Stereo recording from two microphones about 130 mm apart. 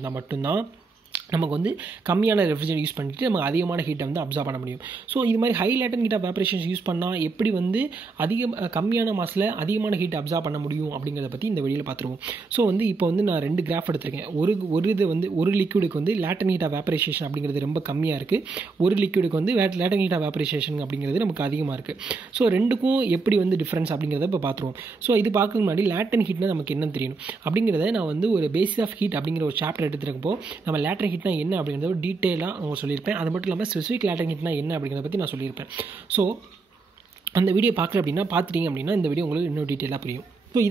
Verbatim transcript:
இருந்தால் மட்டும்தான் நமக்கு வந்து கம்மியான ரெஃப்ரிஜரேட் யூஸ் பண்ணிட்டு நம்ம அதிகமான ஹீட்டை வந்து அப்சார்ப் பண்ண முடியும். ஸோ இது மாதிரி ஹை லேட்டன் ஹீட் ஆஃப் எவாப்பரேஷன்ஸ் யூஸ் பண்ணால் எப்படி வந்து அதிக கம்மியான மாசில் அதிகமான ஹீட்டை அப்சார்ப் பண்ண முடியும் அப்படிங்கிறத பற்றி இந்த வெளியில் பார்த்துருவோம். ஸோ வந்து இப்போ வந்து நான் ரெண்டு கிராஃப் எடுத்திருக்கேன். ஒரு ஒரு இது வந்து ஒரு லிக்விடுக்கு வந்து லேட்டன் ஹீட் ஆஃப் எவாப்பரேஷன் அப்படிங்கிறது ரொம்ப கம்மியாக இருக்குது, ஒரு லிக்விடுக்கு வந்து லேட்டன் ஹீட் ஆஃப் எவாப்பரேஷன் அப்படிங்கிறது நமக்கு அதிகமாக இருக்குது. ஸோ ரெண்டுக்கும் எப்படி வந்து டிஃப்ரென்ஸ் அப்படிங்கிறத இப்போ பார்த்துருவோம். ஸோ இது பார்க்கறதுக்கு முன்னாடி லேட்டன் ஹீட்னா நமக்கு என்னன்னு தெரியணும் அப்படிங்கிறத நான் வந்து ஒரு பேசிஸ் ஆஃப் ஹீட் அப்படிங்கிற ஒரு சாப்டர் எடுத்துருக்கப்போ நம்ம லேட்டன் ஹீட்னா என்ன அப்படிங்கிறத டீட்டெயிலாக அவங்க சொல்லியிருப்பேன். அது மட்டும் இல்லாமல் ஸ்பெசிஃபிக் லேட்டன் ஹீட்னா என்ன அப்படிங்கிறத பற்றி நான் சொல்லியிருப்பேன். ஸோ அந்த வீடியோ பார்க்கல அப்படின்னா பார்த்துட்டீங்க அப்படின்னா இந்த வீடியோ உங்களுக்கு இன்னும் டீட்டெயிலாக புரியும்.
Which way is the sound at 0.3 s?
15° right (ahead or behind).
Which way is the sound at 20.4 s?
10° right (ahead or behind).